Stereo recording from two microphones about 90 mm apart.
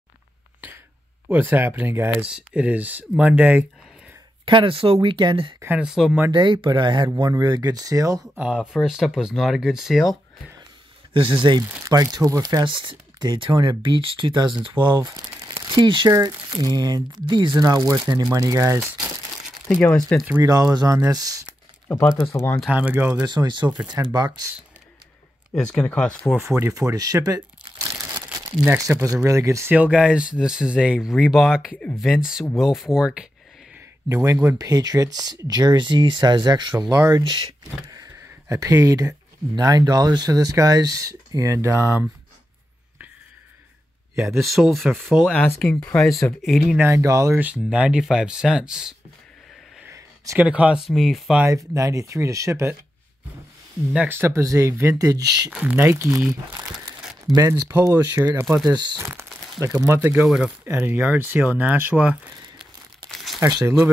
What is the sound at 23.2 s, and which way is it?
Speech, 50° right (ahead or behind).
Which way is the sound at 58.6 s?
55° right (ahead or behind).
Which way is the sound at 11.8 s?
45° right (ahead or behind).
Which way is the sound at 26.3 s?
30° right (ahead or behind).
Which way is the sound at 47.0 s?
35° right (ahead or behind).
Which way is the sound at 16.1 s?
40° right (ahead or behind).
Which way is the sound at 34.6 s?
45° right (ahead or behind).